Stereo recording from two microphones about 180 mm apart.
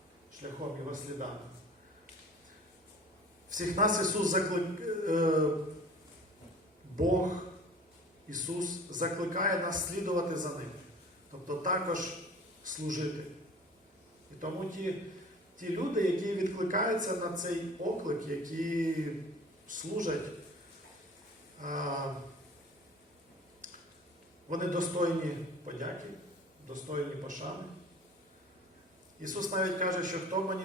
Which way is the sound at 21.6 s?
45° right (ahead or behind).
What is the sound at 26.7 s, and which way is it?
A man's voice, 45° right (ahead or behind).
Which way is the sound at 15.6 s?
45° right (ahead or behind).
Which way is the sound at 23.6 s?
45° right (ahead or behind).